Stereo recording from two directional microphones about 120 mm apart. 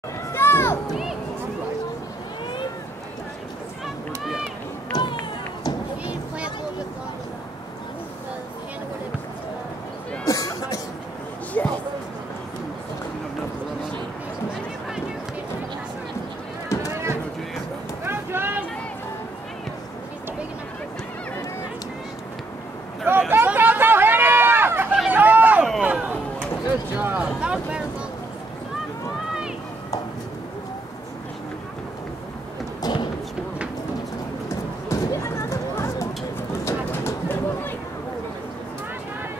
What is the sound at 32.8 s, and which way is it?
Thump, 40° left (ahead or behind).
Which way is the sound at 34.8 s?
25° left (ahead or behind).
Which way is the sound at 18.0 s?
20° right (ahead or behind).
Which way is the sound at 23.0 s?
15° right (ahead or behind).